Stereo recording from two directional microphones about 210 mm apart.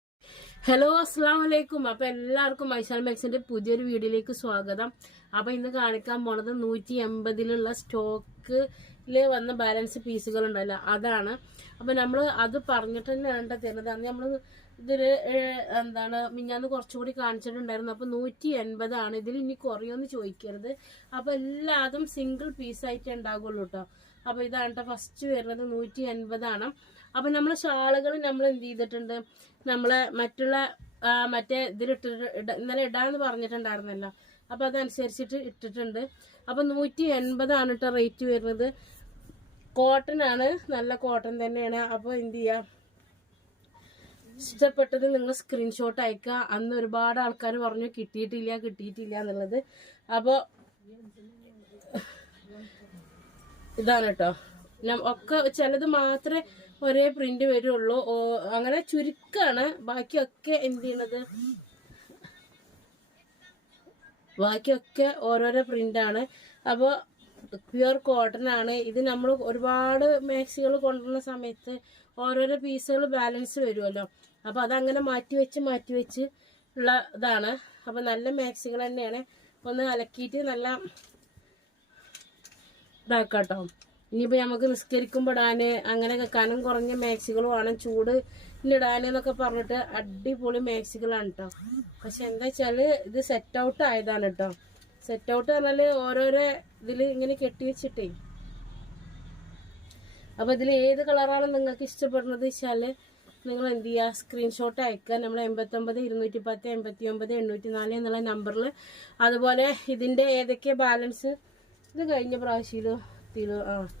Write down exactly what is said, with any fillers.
Hello അസ്സലാമു അലൈക്കും. അപ്പൊ എല്ലാവർക്കും വൈശാൽ മാക്സിന്റെ പുതിയൊരു വീഡിയോയിലേക്ക് സ്വാഗതം. അപ്പൊ ഇന്ന് കാണിക്കാൻ പോണത് നൂറ്റി എൺപതിലുള്ള സ്റ്റോക്കില് വന്ന ബാലൻസ് പീസുകൾ ഉണ്ടല്ലോ, അതാണ്. അപ്പൊ നമ്മള് അത് പറഞ്ഞിട്ട് തന്നെയാണ് തരുന്നത്. അന്ന് നമ്മള് ഇതില് എന്താണ് മിഞ്ഞാന്ന് കുറച്ചുകൂടി കാണിച്ചിട്ടുണ്ടായിരുന്നു. അപ്പൊ നൂറ്റി എൺപതാണ്. ഇതിൽ ഇനി കുറയൊന്ന് ചോദിക്കരുത്. അപ്പൊ എല്ലാതും സിംഗിൾ പീസായിട്ട് ഉണ്ടാകുള്ളൂ കേട്ടോ. അപ്പൊ ഇതാണ് ഫസ്റ്റ് വരുന്നത് നൂറ്റി എൺപതാണ്. അപ്പൊ നമ്മള് ഷാളുകൾ നമ്മൾ എന്ത് ചെയ്തിട്ടുണ്ട്, നമ്മളെ മറ്റുള്ള മറ്റേ ഇതിലിട്ട് ഇന്നലെ ഇടാന്ന് പറഞ്ഞിട്ടുണ്ടായിരുന്നല്ലോ, അപ്പൊ അതനുസരിച്ചിട്ട് ഇട്ടിട്ടുണ്ട്. അപ്പൊ നൂറ്റി എൺപതാണ് കേട്ടോ റേറ്റ് വരുന്നത്. കോട്ടൺ ആണ്, നല്ല കോട്ടൺ തന്നെയാണ്. അപ്പൊ എന്ത് ചെയ്യാ, ഇഷ്ടപ്പെട്ടത് നിങ്ങൾ സ്ക്രീൻഷോട്ട് അയക്കുക. അന്ന് ഒരുപാട് ആൾക്കാർ പറഞ്ഞു കിട്ടിയിട്ടില്ല കിട്ടിയിട്ടില്ല എന്നുള്ളത്. അപ്പൊ ഇതാണ് കേട്ടോ, ഒക്കെ ചിലത് മാത്രമേ ഒരേ പ്രിന്റ് വരുള്ളൂ. അങ്ങനെ ചുരുക്കാണ്. ബാക്കിയൊക്കെ എന്ത് ചെയ്യണത്, ബാക്കിയൊക്കെ ഓരോരോ പ്രിന്റാണ്. അപ്പോൾ പ്യുവർ കോട്ടൺ ആണ് ഇത്. നമ്മൾ ഒരുപാട് മാക്സികൾ കൊണ്ടുവരുന്ന സമയത്ത് ഓരോരോ പീസുകൾ ബാലൻസ് വരുമല്ലോ, അപ്പൊ അതങ്ങനെ മാറ്റി വെച്ച് മാറ്റി വെച്ച് ഉള്ള ഇതാണ്. അപ്പൊ നല്ല മാക്സികൾ തന്നെയാണ്. ഒന്ന് അലക്കിയിട്ട് നല്ല ഇതാക്കാട്ടോ. ഇനിയിപ്പോൾ നമുക്ക് നിസ്കരിക്കുമ്പോൾ ഇടാന് അങ്ങനെയൊക്കെ കനം കുറഞ്ഞ മാക്സികളും ആണ്, ചൂടിനിടാനെന്നൊക്കെ പറഞ്ഞിട്ട് അടിപൊളി മാക്സികളാണ് കേട്ടോ. പക്ഷെ എന്താ വെച്ചാല് ഇത് സെറ്റ് ഔട്ട് ആയതാണ് കേട്ടോ. സെറ്റ് ഔട്ട് പറഞ്ഞാല് ഓരോരോ ഇതിൽ ഇങ്ങനെ കെട്ടി വെച്ചിട്ടേ. അപ്പൊ ഇതിൽ ഏത് കളറാണ് നിങ്ങൾക്ക് ഇഷ്ടപ്പെടുന്നത് വെച്ചാല് നിങ്ങൾ എന്ത് ചെയ്യുക, സ്ക്രീൻഷോട്ട് അയക്കുക. നമ്മൾ എൺപത്തി ഒമ്പത് ഇരുന്നൂറ്റി പത്ത് എൺപത്തി ഒമ്പത് എണ്ണൂറ്റി നാല് എന്നുള്ള നമ്പറിൽ. അതുപോലെ ഇതിന്റെ ഏതൊക്കെ ബാലൻസ് ഇത് കഴിഞ്ഞ പ്രാവശ്യം തീരു ആ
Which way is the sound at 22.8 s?
25° left (ahead or behind).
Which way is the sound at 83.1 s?
25° left (ahead or behind).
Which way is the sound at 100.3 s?
25° left (ahead or behind).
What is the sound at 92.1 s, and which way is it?
Speech, 25° left (ahead or behind).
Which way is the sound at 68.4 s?
25° left (ahead or behind).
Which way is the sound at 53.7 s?
25° left (ahead or behind).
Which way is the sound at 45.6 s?
25° left (ahead or behind).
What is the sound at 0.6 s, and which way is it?
A woman's voice, 25° left (ahead or behind).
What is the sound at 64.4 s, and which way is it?
Speech, 25° left (ahead or behind).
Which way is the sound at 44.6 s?
25° left (ahead or behind).